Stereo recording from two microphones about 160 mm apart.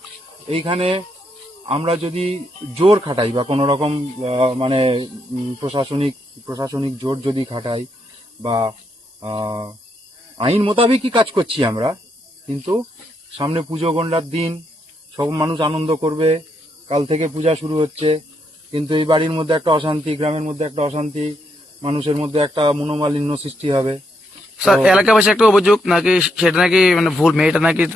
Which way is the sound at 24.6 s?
Centre (ahead or behind).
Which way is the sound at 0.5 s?
35° right (ahead or behind).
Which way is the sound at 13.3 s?
35° right (ahead or behind).